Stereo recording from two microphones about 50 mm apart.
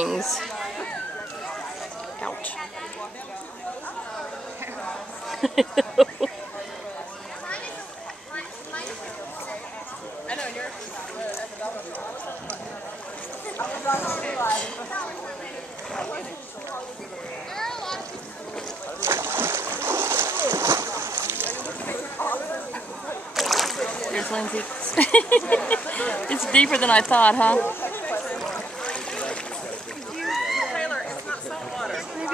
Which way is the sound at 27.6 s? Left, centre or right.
Left.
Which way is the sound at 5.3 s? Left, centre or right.
Centre.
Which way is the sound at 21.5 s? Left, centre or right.
Left.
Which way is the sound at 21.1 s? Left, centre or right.
Right.